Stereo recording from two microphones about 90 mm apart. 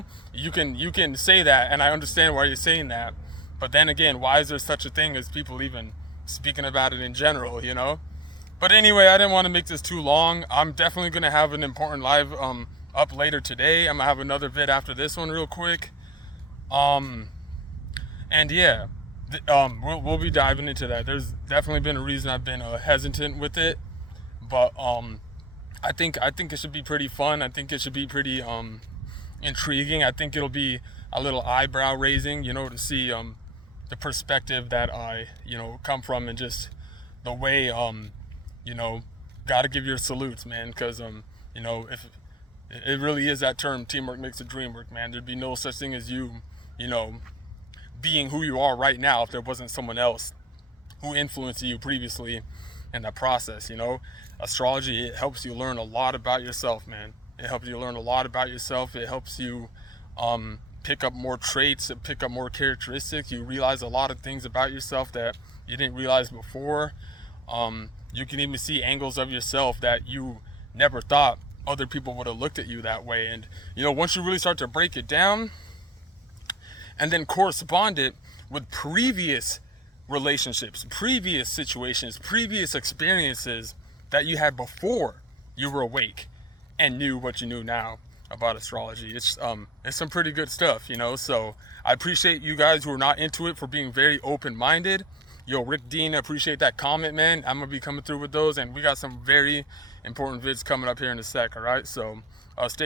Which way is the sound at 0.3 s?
55° left (ahead or behind).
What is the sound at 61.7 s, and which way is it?
Speech, 45° left (ahead or behind).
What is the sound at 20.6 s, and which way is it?
Speech, 50° left (ahead or behind).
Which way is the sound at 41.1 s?
55° left (ahead or behind).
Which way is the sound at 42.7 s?
50° left (ahead or behind).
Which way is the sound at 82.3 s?
55° left (ahead or behind).